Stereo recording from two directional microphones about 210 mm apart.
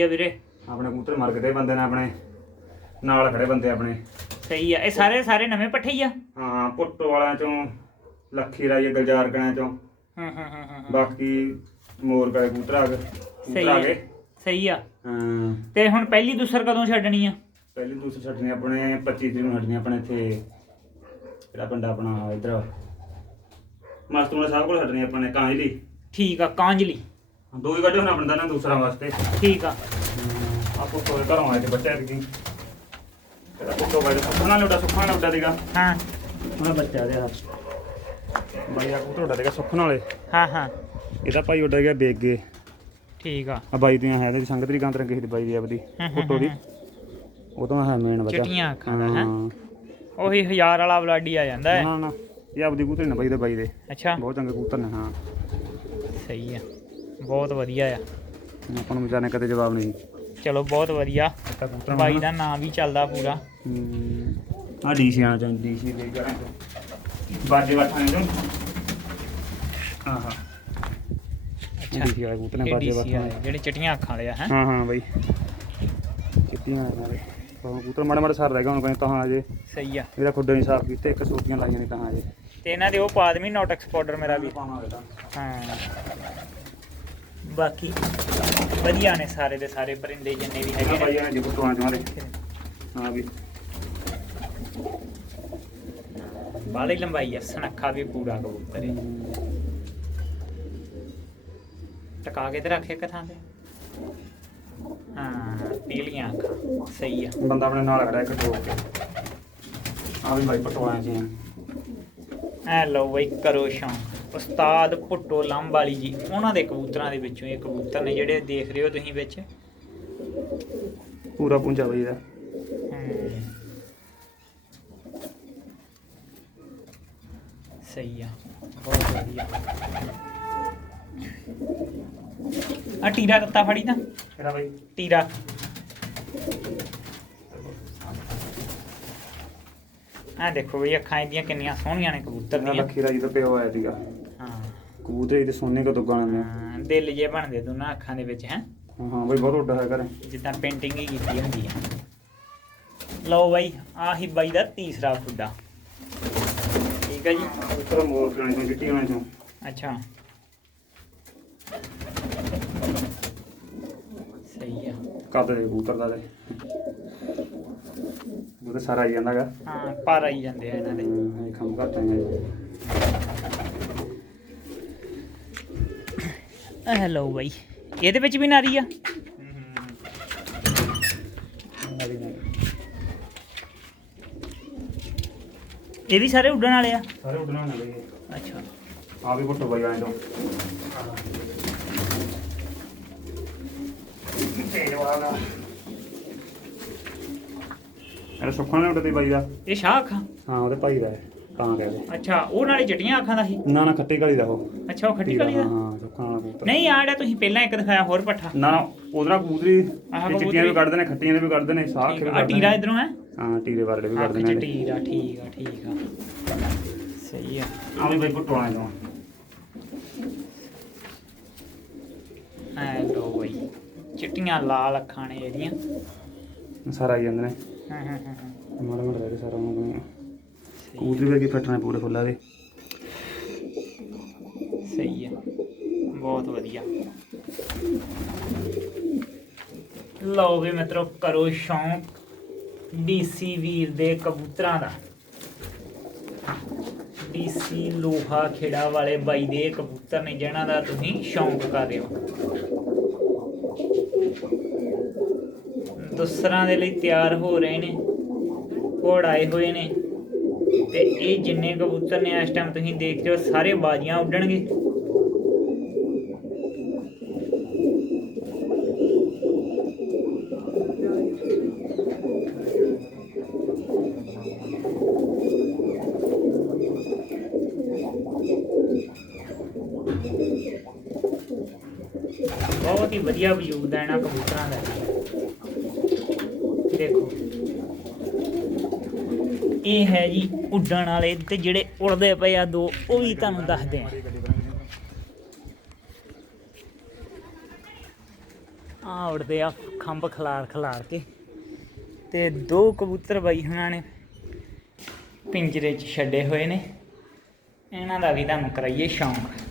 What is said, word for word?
ਵੀਰੇ ਆਪਣੇ ਕਬੂਤਰ ਮਰ ਗਏ ਬੰਦੇ ਨੇ ਆਪਣੇ ਨਾਲ ਖੜੇ ਬੰਦੇ ਆਪਣੇ ਸਹੀ ਆ ਇਹ ਸਾਰੇ ਸਾਰੇ ਨਵੇਂ ਪੱਠੇ ਹੀ ਆ ਹਾਂ ਪੁੱਟੋ ਵਾਲਿਆਂ ਚੋਂ ਲੱਖੀ ਰਾਈ ਗਲਜਾਰ ਕਣਿਆਂ ਚੋਂ ਹਾਂ ਹਾਂ ਹਾਂ ਬਾਕੀ ਮੋਰ ਕਾ ਕਬੂਤਰ ਆ ਗਏ ਸਹੀ ਆ ਗਏ ਸਹੀ ਆ ਹਾਂ ਤੇ ਹੁਣ ਪਹਿਲੀ ਦੂਸਰ ਕਦੋਂ ਛੱਡਣੀ ਆ ਪਹਿਲੀ ਦੂਸਰ ਛੱਡਣੀ ਆਪਣੇ ਪੱਚੀ ਤਰੀਕ ਨੂੰ ਛੱਡਣੀ ਆਪਣੇ ਇੱਥੇ ਕਿਹੜਾ ਪਿੰਡ ਆਪਣਾ ਇੱਧਰ ਮਸਤੂਣਾ ਸਾਹਿਬ ਕੋਲ ਛੱਡਣੀ ਆਪਾਂ ਨੇ ਕਾਂਜਲੀ ਠੀਕ ਆ ਕਾਂਜਲੀ ਦੋ ਹੀ ਗੱਡੇ ਹੁਣ ਆਪਣੇ ਦਾ ਦੂਸਰਾ ਵਾਸਤੇ ਠੀਕ ਆ ਆਪੋ ਕੋਲ ਘਰੋਂ ਆਏ ਤੇ ਬੱਚਾ ਦੀ ਤੇਰਾ ਪੁੱਤੋ ਬਾਈ ਸੁਖਣਾ ਲੋਟਾ ਸੁਖਣਾ ਲੋਟਾ ਦੇਗਾ ਹਾਂ ਉਹਨਾਂ ਬੱਚਾ ਦੇ ਬਾਈ ਆ ਕੋਟਾ ਦੇਗਾ ਸੁਖਣ ਵਾਲੇ ਹਾਂ ਹਾਂ ਇਹਦਾ ਭਾਈ ਉੱਡ ਗਿਆ ਬੇਗੇ ਠੀਕ ਆ ਆ ਬਾਈ ਦੀਆਂ ਹੈ ਤੇ ਸੰਗਤ ਦੀ ਗਾਂ ਤਰੰਗੇ ਦੀ ਬਾਈ ਦੀ ਆਪਦੀ ਫੋਟੋ ਦੀ ਉਹ ਤਾਂ ਹੈ ਮੇਨ ਬੱਚਾ ਚਿੱਟੀਆਂ ਅੱਖਾਂ ਦਾ ਹੈ ਉਹੀ ਹਜ਼ਾਰ ਵਾਲਾ ਬਲਾਡੀ ਆ ਜਾਂਦਾ ਹੈ ਨਾ ਨਾ ਇਹ ਆਪਦੀ ਕਬੂਤਰ ਨੇ ਬਾਈ ਦੇ ਬਾਈ ਦੇ ਅੱਛਾ ਬਹੁਤ ਚੰਗੇ ਕਬੂਤਰ ਨੇ ਹਾਂ ਸਹੀ ਆ ਬਹੁਤ ਵਧੀਆ ਆ ਆਪਾਂ ਨੂੰ ਵਿਚਾਰਨੇ ਕਦੇ ਜਵਾਬ ਨਹੀਂ ਚਲੋ ਬਹੁਤ ਵਧੀਆ ਬਾਈ ਦਾ ਨਾਮ ਵੀ ਚੱਲਦਾ ਪੂਰਾ ਆ ਡੀਸੀ ਆਣਾ ਚਾਹੀਦਾ ਡੀਸੀ ਦੇ ਕਰਾਂ ਬਾਜੇ ਵਾਠਾਂ ਨੇ ਹਾਂ ਹਾਂ ਅੱਛਾ ਡੀਸੀ ਵਾਲੇ ਕਬੂਤਰ ਨੇ ਬਾਜੇ ਵਾਠਾਂ ਜਿਹੜੇ ਚਿੱਟੀਆਂ ਅੱਖਾਂ ਵਾਲੇ ਆ ਹੈ ਹਾਂ ਹਾਂ ਬਾਈ ਚਿੱਟੀਆਂ ਅੱਖਾਂ ਵਾਲੇ ਕਬੂਤਰ ਮਾੜੇ ਮਾੜੇ ਸਾਰ ਰਹਿ ਗਿਆ ਹੁਣ ਕਹਿੰਦੇ ਤਾਂ ਅਜੇ ਸਹੀ ਆ ਇਹਦਾ ਖੁੱਡੇ ਨਹੀਂ ਸਾਫ ਕੀਤੇ ਇੱਕ ਸੋਟੀਆਂ ਲਾਈਆਂ ਨੇ ਤਾਂ ਅਜੇ ਤੇ ਇਹਨਾਂ ਦੇ ਉਹ ਪਾ ਦੇਵੀਂ ਨੋਟ ਐਕਸਪੋਰਟਰ ਮੇਰਾ ਵੀ ਹਾਂ ਬਾਕੀ ਵਧੀਆ ਨੇ ਸਾਰੇ ਦੇ ਸਾਰੇ ਪਰਿੰਦੇ ਜਿੰਨੇ ਵੀ ਹੈਗੇ ਨੇ ਭਾਈ ਜੀ ਕੁੱਟਾਂ ਚੋਂ ਦੇ ਹਾਂ ਵੀ ਬਾਲੀ ਲੰਬਾਈ ਆ ਸਨੱਖਾ ਵੀ ਪੂਰਾ ਕਬੂਤਰ ਹੈ ਟਕਾ ਕੇ ਤੇ ਰੱਖੇ ਇੱਕ ਥਾਂ ਤੇ ਹਾਂ ਪੀਲੀਆਂ ਅੱਖਾਂ ਸਹੀ ਆ ਬੰਦਾ ਆਪਣੇ ਨਾਲ ਖੜਾ ਇੱਕ ਠੋਕ ਕੇ ਆ ਵੀ ਭਾਈ ਪਟਵਾਇਆ ਜੀ ਐ ਲਓ ਬਈ ਕਰੋ ਸ਼ੌਂਕ ਉਸਤਾਦ ਭੁੱਟੋ ਲੰਬ ਵਾਲੀ ਜੀ ਉਹਨਾਂ ਦੇ ਕਬੂਤਰਾਂ ਦੇ ਵਿੱਚੋਂ ਇਹ ਕਬੂਤਰ ਨੇ ਜਿਹੜੇ ਦੇਖ ਰਹੇ ਹੋ ਤੁਸੀਂ ਵਿੱਚ ਪੂਰਾ ਪੁੰਜਾ ਬਈ ਦਾ ਸਹੀ ਆ ਬਹੁਤ ਵਧੀਆ ਆ ਟੀਰਾ ਰੱਤਾ ਫੜੀ ਤਾਂ ਕਿਹੜਾ ਬਈ ਟੀਰਾ ਆ ਦੇਖੋ ਬਈ ਅੱਖਾਂ ਇਹਦੀਆਂ ਕਿੰਨੀਆਂ ਸੋਹਣੀਆਂ ਨੇ ਕਬੂਤਰ ਦੀਆਂ ਲੱਖੀ ਰਾਜੀ ਦਾ ਪਿਓ ਹੋਇਆ ਸੀਗਾ ਹਾਂ ਕਬੂਤਰ ਇਹਦੇ ਸੋਨੇ ਕੋ ਦੁੱਗਾਂ ਨੇ ਹਾਂ ਦਿਲ ਜੇ ਬਣਦੇ ਦੋਨਾਂ ਅੱਖਾਂ ਦੇ ਵਿੱਚ ਹੈ ਹਾਂ ਬਈ ਬਹੁਤ ਵੱਡਾ ਹੈ ਘਰੇ ਜਿੱਦਾਂ ਪੇਂਟਿੰਗ ਹੀ ਕੀਤੀ ਹੁੰਦੀ ਹੈ ਲਓ ਬਾਈ ਆਹੀ ਬਾਈ ਦਾ ਤੀਸਰਾ ਖੁੱਡਾ ਠੀਕ ਹੈ ਜੀ ਕਬੂਤਰ ਮੋਰ ਕਣੇ ਤੋਂ ਚਿੱਟੀ ਹੋਣੇ ਤੋਂ ਅੱਛਾ ਸਹੀ ਆ ਕੱਦ ਦੇ ਕਬੂਤਰ ਦਾ ਤੇ ਉਹਦੇ ਸਾਰਾ ਆਈ ਜਾਂਦਾ ਗਾ ਹਾਂ ਪਰ ਆਈ ਜਾਂਦੇ ਆ ਇਹਨਾਂ ਦੇ ਇਹ ਕੰਮ ਘੱਟ ਹੈ ਹੈਲੋ ਬਾਈ ਇਹਦੇ ਵਿੱਚ ਵੀ ਨਾਰੀ ਆ ਇਹ ਵੀ ਸਾਰੇ ਉੱਡਣ ਵਾਲੇ ਆ ਸਾਰੇ ਉੱਡਣ ਵਾਲੇ ਅੱਛਾ ਆ ਵੀ ਘੁੱਟੋ ਬਾਈ ਆਏ ਤੋਂ ਤੇਰੇ ਵਾਲਾ ਇਹ ਸੁੱਖਾਂ ਨੇ ਉੱਡਦੇ ਬਾਈ ਦਾ ਇਹ ਸ਼ਾਹ ਅੱਖਾਂ ਹਾਂ ਉਹਦੇ ਭਾਈ ਦਾ ਤਾਂ ਕਹਿੰਦੇ ਅੱਛਾ ਉਹ ਨਾਲੇ ਜਟੀਆਂ ਅੱਖਾਂ ਦਾ ਸੀ ਨਾ ਨਾ ਖੱਟੀ ਕਾਲੀ ਦਾ ਉਹ ਅੱਛਾ ਉਹ ਖੱਟੀ ਕਾਲੀ ਦਾ ਹਾਂ ਸੁੱਖਾਂ ਵਾਲਾ ਕਬੂਤਰ ਨਹੀਂ ਆ ਜਿਹੜਾ ਤੁਸੀਂ ਪਹਿਲਾਂ ਇੱਕ ਦਿਖਾਇਆ ਹੋਰ ਪੱਠਾ ਨਾ ਉਹਦਾ ਕਬੂਤਰੀ ਚਿੱਟੀਆਂ ਵੀ ਕੱਢਦੇ ਨੇ ਖੱਟੀਆਂ ਦੇ ਵੀ ਕੱਢਦੇ ਨੇ ਸਾਹ ਖੇਡ ਆ ਟੀਰਾ ਇਧਰੋਂ ਹੈ ਹਾਂ ਟੀਰੇ ਵਰਡੇ ਵੀ ਕੱਢਦੇ ਨੇ ਟੀਰਾ ਠੀਕ ਆ ਠੀਕ ਆ ਸਹੀ ਆ ਆ ਵੀ ਬਾਈ ਘੁੱਟੋ ਆਏ ਤੋਂ ਐ ਲੋ ਬਾਈ ਚਿੱਟੀਆਂ ਲਾਲ ਅੱਖਾਂ ਨੇ ਇਹਦੀਆਂ ਸਾਰਾ ਆਈ ਜਾਂਦੇ ਨੇ ਹਾਂ ਹਾਂ ਹਾਂ ਮਾੜਾ ਮਾੜਾ ਰਹਿ ਸਾਰਾ ਉਹਨਾਂ ਕਬੂਤਰੀ ਵਰਗੀ ਫੱਟਣੇ ਪੂਰੇ ਫੁੱਲਾਂ ਦੇ ਸਹੀ ਆ ਬਹੁਤ ਵਧੀਆ ਲਓ ਵੀ ਮਿੱਤਰੋ ਕਰੋ ਸ਼ੌਂਕ ਡੀਸੀ ਵੀਰ ਦੇ ਕਬੂਤਰਾਂ ਦਾ ਡੀਸੀ ਲੋਹਾ ਖੇੜਾ ਵਾਲੇ ਬਾਈ ਦੇ ਕਬੂਤਰ ਨੇ ਜਿਹਨਾਂ ਦਾ ਤੁਸੀਂ ਸ਼ੌਂਕ ਕਰਦੇ ਹੋ ਦੂਸਰਾਂ ਦੇ ਲਈ ਤਿਆਰ ਹੋ ਰਹੇ ਨੇ ਘੋੜ ਆਏ ਹੋਏ ਨੇ ਤੇ ਇਹ ਜਿੰਨੇ ਕਬੂਤਰ ਨੇ ਇਸ ਟਾਈਮ ਤੁਸੀਂ ਦੇਖ ਰਹੇ ਹੋ ਸਾਰੇ ਬਾਜ਼ੀਆਂ ਉੱਡਣਗੇ बहुत ही वधिया वजूद है इन्हां कबूतरां दा देखो ये है जी उड्डण वाले ते जिहड़े उड़दे पे आ दो वो भी तुहानूं दसदे आ आ उड़दे आ खंभ खलार खलार के ते दो कबूतर बाई हुणां ने पिंजरे च छड्डे होए ने इन्हां दा भी तुहानूं कराइए शौक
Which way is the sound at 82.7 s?
5° left (ahead or behind).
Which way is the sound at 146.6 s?
5° right (ahead or behind).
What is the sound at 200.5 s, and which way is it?
Speech, 25° right (ahead or behind).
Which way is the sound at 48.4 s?
Centre (ahead or behind).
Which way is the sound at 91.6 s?
10° left (ahead or behind).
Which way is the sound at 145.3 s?
30° right (ahead or behind).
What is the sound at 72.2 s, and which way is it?
Speech, 30° right (ahead or behind).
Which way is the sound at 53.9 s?
10° left (ahead or behind).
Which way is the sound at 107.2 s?
25° right (ahead or behind).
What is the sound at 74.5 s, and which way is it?
Speech, 30° right (ahead or behind).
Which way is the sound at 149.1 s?
20° right (ahead or behind).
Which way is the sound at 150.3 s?
5° left (ahead or behind).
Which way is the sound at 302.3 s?
15° left (ahead or behind).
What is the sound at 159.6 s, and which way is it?
Speech, 10° left (ahead or behind).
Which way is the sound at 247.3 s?
5° left (ahead or behind).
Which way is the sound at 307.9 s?
Centre (ahead or behind).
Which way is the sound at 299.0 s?
5° left (ahead or behind).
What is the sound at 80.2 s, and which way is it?
Speech, 15° right (ahead or behind).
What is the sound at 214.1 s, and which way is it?
A woman's voice, centre (ahead or behind).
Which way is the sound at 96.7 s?
Centre (ahead or behind).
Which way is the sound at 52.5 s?
10° right (ahead or behind).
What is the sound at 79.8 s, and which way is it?
Speech, 5° left (ahead or behind).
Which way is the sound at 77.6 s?
15° right (ahead or behind).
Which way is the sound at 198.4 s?
5° right (ahead or behind).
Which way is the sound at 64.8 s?
35° left (ahead or behind).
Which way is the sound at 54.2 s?
15° right (ahead or behind).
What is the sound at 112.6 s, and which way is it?
Speech, 5° left (ahead or behind).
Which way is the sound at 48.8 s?
25° right (ahead or behind).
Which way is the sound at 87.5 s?
10° left (ahead or behind).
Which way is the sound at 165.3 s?
30° right (ahead or behind).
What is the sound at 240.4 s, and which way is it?
Speech, 5° right (ahead or behind).